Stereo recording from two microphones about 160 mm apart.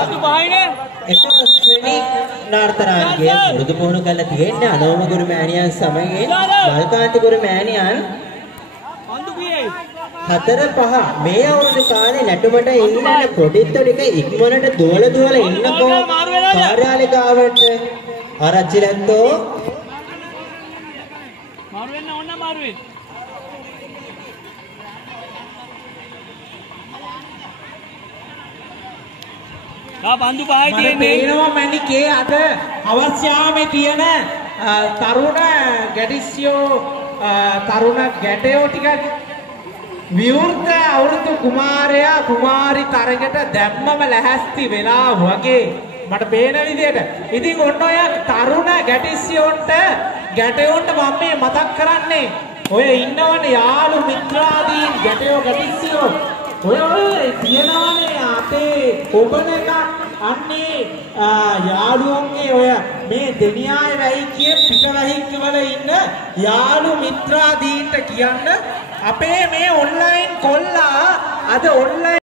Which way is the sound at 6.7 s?
90° left.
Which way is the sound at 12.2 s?
80° left.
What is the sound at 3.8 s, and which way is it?
A man's voice, 90° left.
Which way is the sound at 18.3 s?
90° left.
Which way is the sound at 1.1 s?
30° left (ahead or behind).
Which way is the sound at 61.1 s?
45° left (ahead or behind).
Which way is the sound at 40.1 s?
90° left.